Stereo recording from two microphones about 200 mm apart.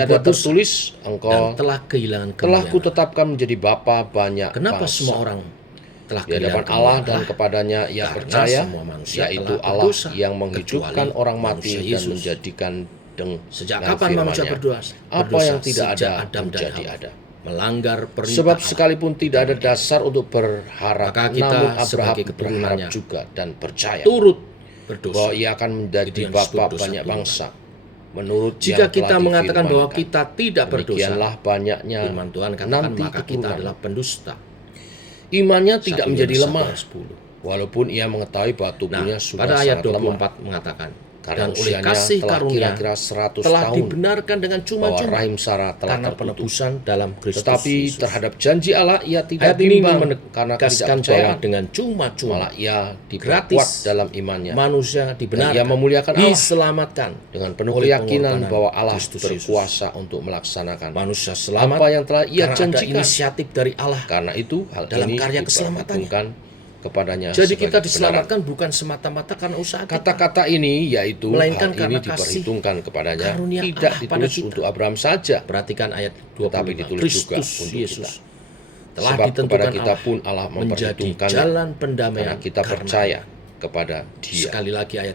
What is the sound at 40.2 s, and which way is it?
Speech, 90° left.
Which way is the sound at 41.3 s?
45° left (ahead or behind).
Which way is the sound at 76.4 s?
45° left (ahead or behind).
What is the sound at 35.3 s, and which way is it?
Speech, 45° left (ahead or behind).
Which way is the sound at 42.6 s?
45° left (ahead or behind).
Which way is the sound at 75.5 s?
90° left.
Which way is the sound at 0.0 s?
45° left (ahead or behind).